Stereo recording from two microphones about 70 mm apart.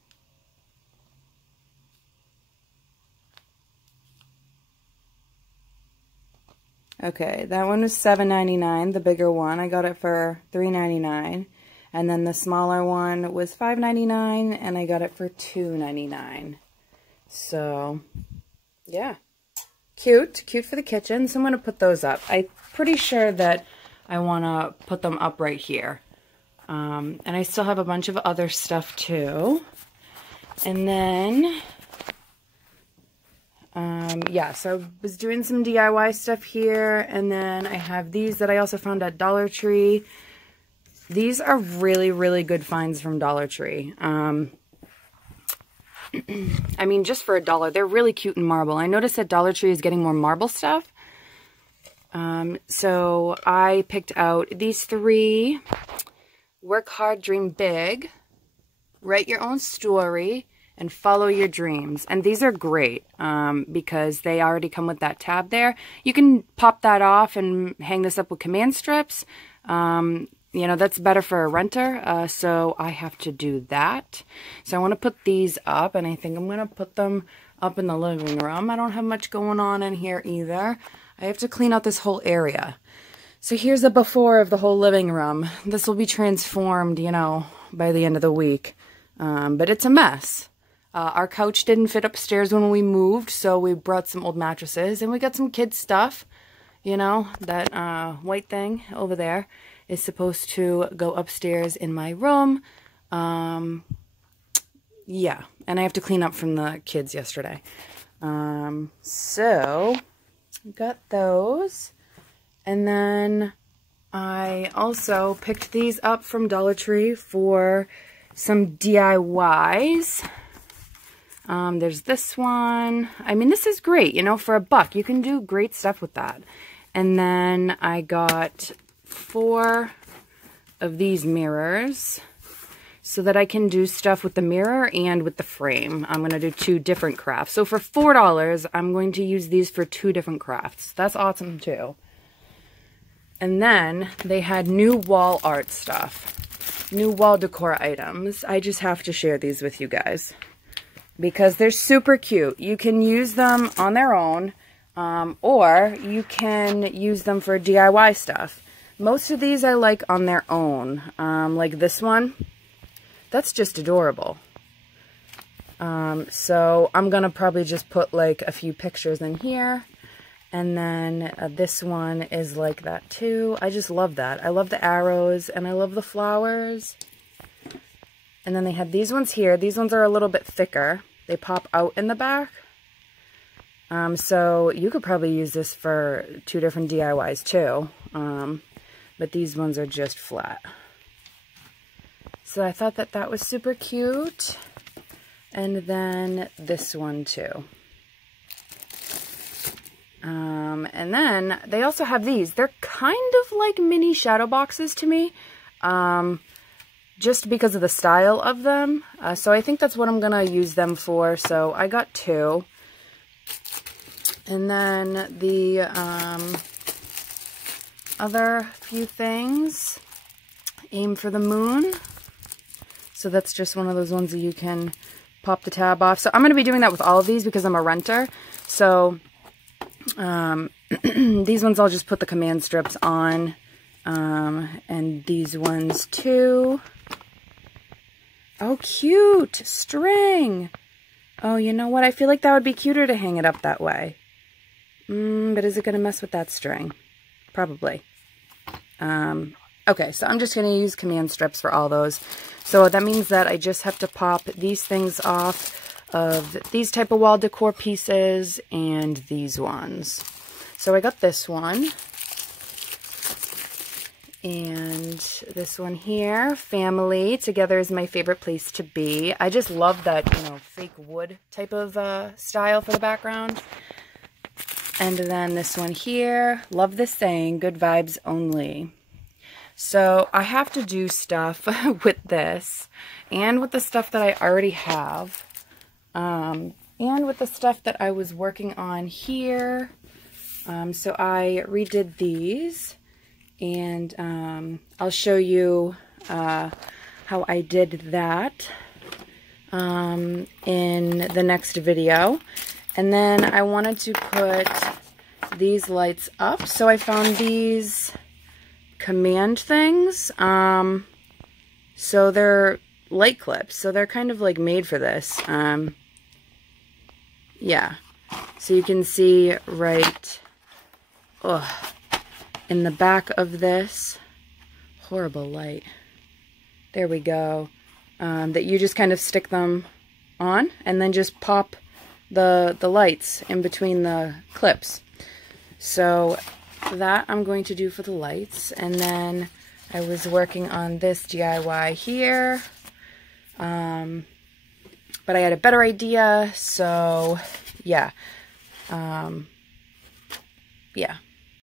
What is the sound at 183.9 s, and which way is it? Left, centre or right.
Speech, left.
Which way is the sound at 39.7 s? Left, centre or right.
Centre.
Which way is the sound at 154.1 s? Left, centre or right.
Right.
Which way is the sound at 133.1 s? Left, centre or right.
Centre.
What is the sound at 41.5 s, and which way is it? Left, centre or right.
Speech, centre.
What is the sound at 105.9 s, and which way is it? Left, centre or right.
Speech, centre.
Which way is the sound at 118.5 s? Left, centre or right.
Right.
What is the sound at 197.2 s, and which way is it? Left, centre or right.
Speech, left.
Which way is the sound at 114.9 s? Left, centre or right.
Right.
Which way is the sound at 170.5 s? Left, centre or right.
Left.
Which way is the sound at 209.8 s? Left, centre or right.
Left.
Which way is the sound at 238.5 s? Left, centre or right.
Left.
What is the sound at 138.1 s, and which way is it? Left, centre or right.
Speech, centre.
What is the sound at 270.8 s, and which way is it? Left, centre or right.
Speech, right.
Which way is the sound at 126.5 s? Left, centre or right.
Right.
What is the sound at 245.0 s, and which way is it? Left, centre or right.
Speech, left.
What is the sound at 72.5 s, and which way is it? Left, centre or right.
Speech, centre.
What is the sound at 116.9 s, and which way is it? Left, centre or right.
Speech, right.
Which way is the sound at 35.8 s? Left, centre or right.
Centre.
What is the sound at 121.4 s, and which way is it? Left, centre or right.
Speech, centre.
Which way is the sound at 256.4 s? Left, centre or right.
Left.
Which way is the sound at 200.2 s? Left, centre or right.
Left.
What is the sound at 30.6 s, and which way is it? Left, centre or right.
Speech, centre.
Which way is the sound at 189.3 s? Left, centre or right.
Left.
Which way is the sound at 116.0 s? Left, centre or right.
Right.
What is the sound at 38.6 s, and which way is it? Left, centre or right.
Speech, centre.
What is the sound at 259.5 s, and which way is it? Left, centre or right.
Speech, left.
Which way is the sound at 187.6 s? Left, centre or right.
Left.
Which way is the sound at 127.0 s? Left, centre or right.
Centre.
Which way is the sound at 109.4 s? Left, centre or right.
Centre.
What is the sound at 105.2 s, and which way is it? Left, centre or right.
Speech, centre.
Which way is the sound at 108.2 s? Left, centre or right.
Right.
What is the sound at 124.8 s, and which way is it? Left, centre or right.
Speech, right.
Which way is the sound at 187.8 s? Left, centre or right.
Centre.